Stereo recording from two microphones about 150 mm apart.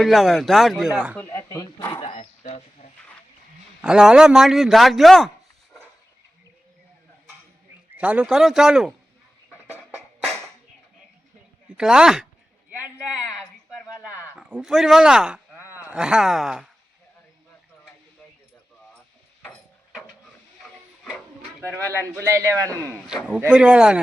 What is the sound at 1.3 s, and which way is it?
Speech, 25° left (ahead or behind).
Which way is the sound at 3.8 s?
5° right (ahead or behind).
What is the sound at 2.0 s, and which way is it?
Speech, 35° left (ahead or behind).